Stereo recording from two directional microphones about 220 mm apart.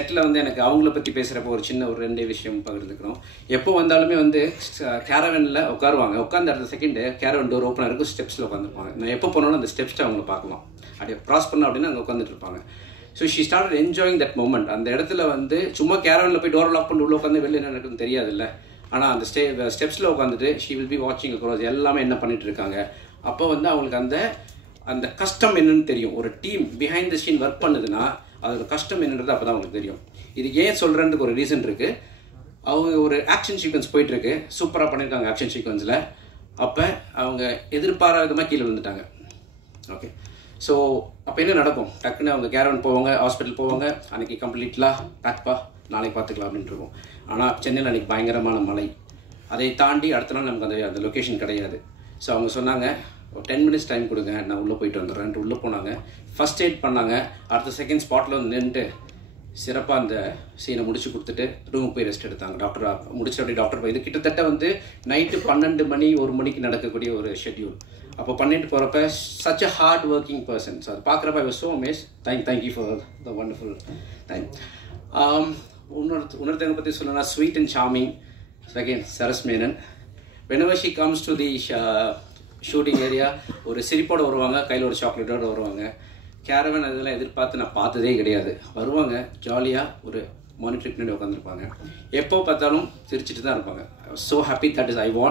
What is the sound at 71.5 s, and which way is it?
Speech, 50° left (ahead or behind).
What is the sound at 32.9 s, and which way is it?
Speech, 50° left (ahead or behind).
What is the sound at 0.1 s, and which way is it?
Speech, 50° left (ahead or behind).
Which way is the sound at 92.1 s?
50° left (ahead or behind).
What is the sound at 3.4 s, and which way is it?
Speech, 50° left (ahead or behind).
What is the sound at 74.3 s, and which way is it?
Speech, 50° left (ahead or behind).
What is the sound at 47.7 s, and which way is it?
Speech, 50° left (ahead or behind).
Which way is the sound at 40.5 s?
50° left (ahead or behind).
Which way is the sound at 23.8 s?
50° left (ahead or behind).